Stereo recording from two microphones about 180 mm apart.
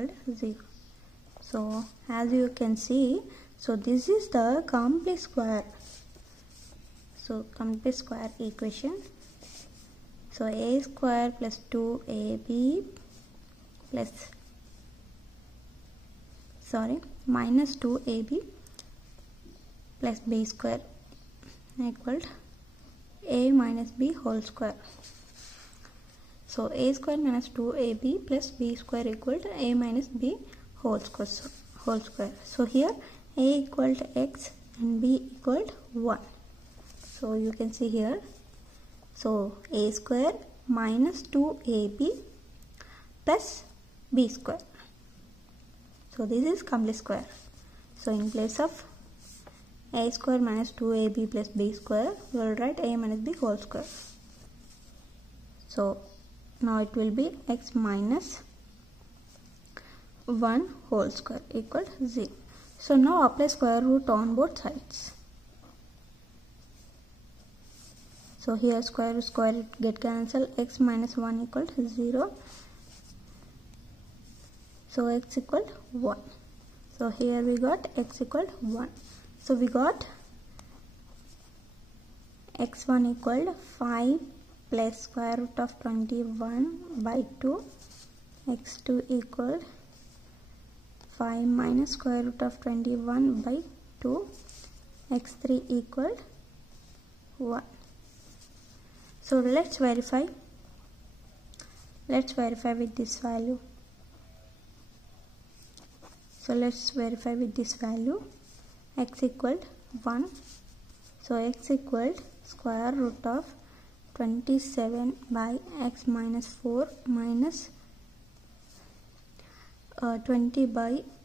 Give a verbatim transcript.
zero. So as you can see, so this is the complete square. So complete square equation. So a square plus two a b plus sorry minus two a b plus b square equal to a minus b whole square. So a square minus two a b plus b square equal to a minus b whole square. So, whole square. So here a equal to x and b equal to one. So you can see here. So a square minus two a b plus b square. So this is complete square. So in place of a square minus two a b plus b square, we will write a minus b whole square. So now it will be x minus one whole square equal to zero. So now apply square root on both sides. So here square root square root get cancelled, x minus one equal to zero. So x equal to one. So here we got x equal to one. So we got x one equal to five plus square root of twenty-one by two, x two equal to five minus square root of twenty-one by two, x three equal to one. So let's verify. Let's verify with this value. So let's verify with this value. X equal to one. So x equal to square root of twenty-seven by x minus four minus uh, twenty by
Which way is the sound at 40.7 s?
10° right (ahead or behind).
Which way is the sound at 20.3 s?
10° right (ahead or behind).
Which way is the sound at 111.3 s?
20° right (ahead or behind).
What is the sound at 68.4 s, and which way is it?
A woman's voice, 20° right (ahead or behind).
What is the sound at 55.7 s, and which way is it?
A woman's voice, 20° right (ahead or behind).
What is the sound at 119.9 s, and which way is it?
A woman's voice, 10° right (ahead or behind).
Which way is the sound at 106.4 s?
15° right (ahead or behind).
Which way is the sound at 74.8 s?
20° right (ahead or behind).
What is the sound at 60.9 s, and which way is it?
Speech, 20° right (ahead or behind).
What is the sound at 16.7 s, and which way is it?
Speech, 10° right (ahead or behind).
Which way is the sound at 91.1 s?
15° right (ahead or behind).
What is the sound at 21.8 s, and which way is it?
A woman's voice, 10° right (ahead or behind).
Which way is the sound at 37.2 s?
15° right (ahead or behind).